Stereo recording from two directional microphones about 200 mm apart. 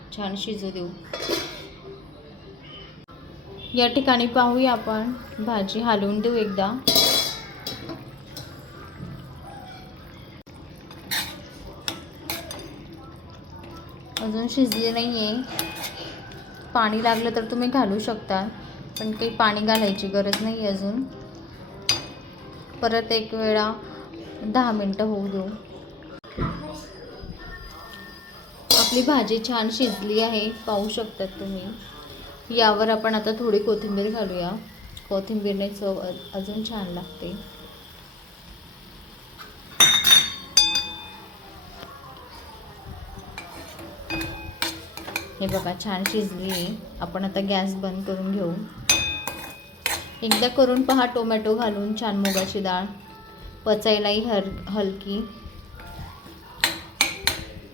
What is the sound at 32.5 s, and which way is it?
A woman's voice, 15° left (ahead or behind).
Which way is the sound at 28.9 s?
20° left (ahead or behind).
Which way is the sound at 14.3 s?
15° left (ahead or behind).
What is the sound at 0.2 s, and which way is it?
A woman's voice, 30° left (ahead or behind).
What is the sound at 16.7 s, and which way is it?
A woman's voice, 15° left (ahead or behind).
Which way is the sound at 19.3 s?
15° left (ahead or behind).